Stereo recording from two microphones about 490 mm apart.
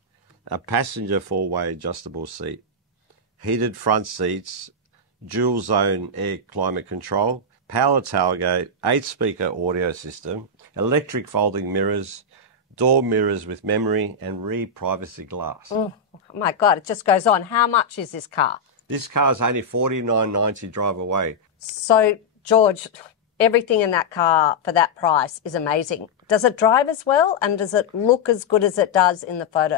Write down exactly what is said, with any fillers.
a passenger four-way adjustable seat, heated front seats, dual zone air climate control, power tailgate, eight speaker audio system, electric folding mirrors, door mirrors with memory and rear privacy glass. Oh my God, it just goes on. How much is this car? This car is only forty-nine ninety drive away. So, George, everything in that car for that price is amazing. Does it drive as well and does it look as good as it does in the photos?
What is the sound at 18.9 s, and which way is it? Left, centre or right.
Speech, right.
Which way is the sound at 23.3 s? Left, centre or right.
Left.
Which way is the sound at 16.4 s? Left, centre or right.
Left.